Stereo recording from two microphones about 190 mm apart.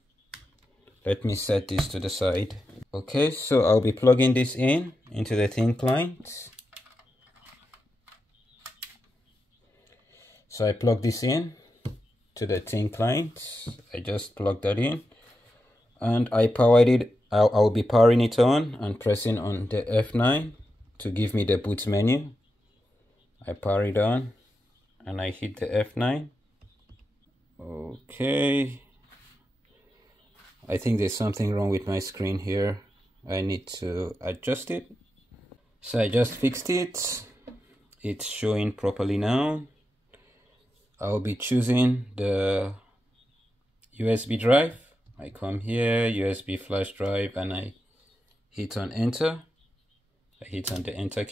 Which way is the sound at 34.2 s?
10° right (ahead or behind).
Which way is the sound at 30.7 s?
15° right (ahead or behind).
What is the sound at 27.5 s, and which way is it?
Speech, 10° right (ahead or behind).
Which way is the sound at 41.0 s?
10° right (ahead or behind).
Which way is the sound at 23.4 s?
10° left (ahead or behind).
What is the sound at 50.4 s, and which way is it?
Speech, 5° right (ahead or behind).